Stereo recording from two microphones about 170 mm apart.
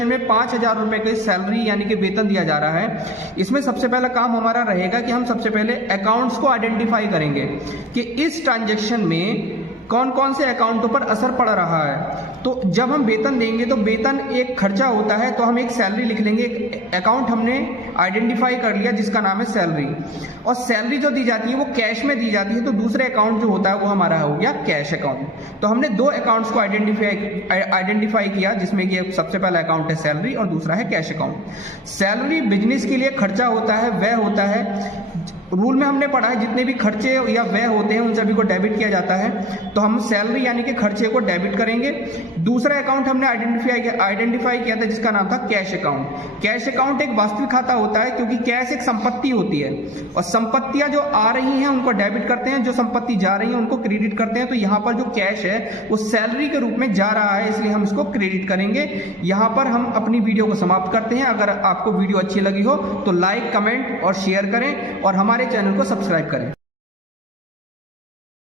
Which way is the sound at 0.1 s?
45° right (ahead or behind).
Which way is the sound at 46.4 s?
45° right (ahead or behind).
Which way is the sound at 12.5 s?
40° right (ahead or behind).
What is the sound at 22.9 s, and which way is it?
A man's voice, 45° right (ahead or behind).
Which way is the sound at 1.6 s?
45° right (ahead or behind).